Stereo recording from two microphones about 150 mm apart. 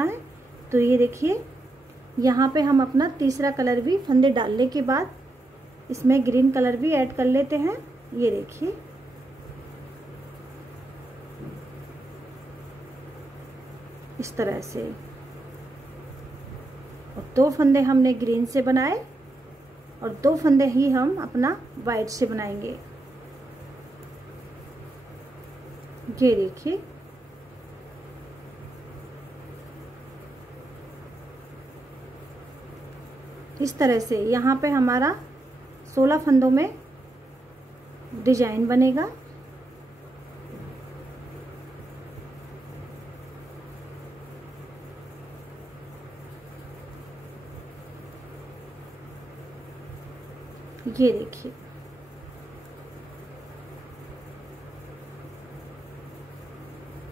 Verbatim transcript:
है। तो ये देखिए यहाँ पे हम अपना तीसरा कलर भी फंदे डालने के बाद इसमें ग्रीन कलर भी ऐड कर लेते हैं। ये देखिए इस तरह से, और दो फंदे हमने ग्रीन से बनाए और दो फंदे ही हम अपना वाइट से बनाएंगे। ये देखिए इस तरह से यहाँ पे हमारा सोलह फंदों में डिजाइन बनेगा। ये देखिए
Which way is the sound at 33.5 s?
20° right (ahead or behind).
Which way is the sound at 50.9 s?
20° right (ahead or behind).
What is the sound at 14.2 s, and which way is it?
A woman's voice, 20° right (ahead or behind).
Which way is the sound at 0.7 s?
20° right (ahead or behind).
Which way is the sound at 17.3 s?
20° right (ahead or behind).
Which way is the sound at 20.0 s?
20° right (ahead or behind).